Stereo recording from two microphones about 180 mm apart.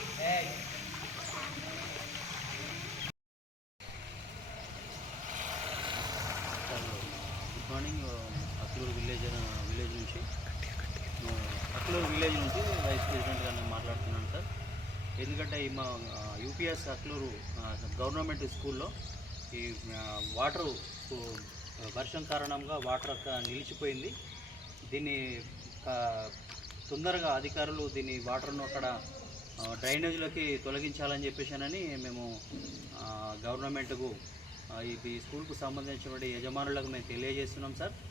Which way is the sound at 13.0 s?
30° right (ahead or behind).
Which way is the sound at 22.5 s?
10° right (ahead or behind).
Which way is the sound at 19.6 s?
10° right (ahead or behind).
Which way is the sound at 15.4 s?
10° right (ahead or behind).